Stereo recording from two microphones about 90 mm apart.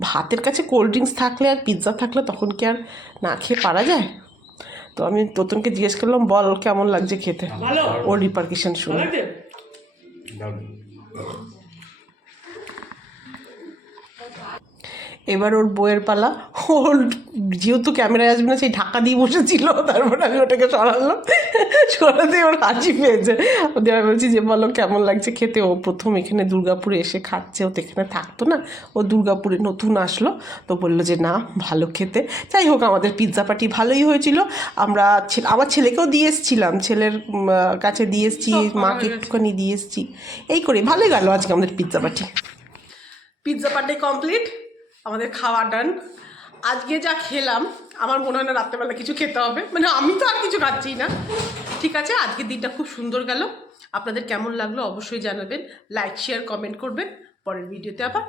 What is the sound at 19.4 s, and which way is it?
Speech, 40° right (ahead or behind).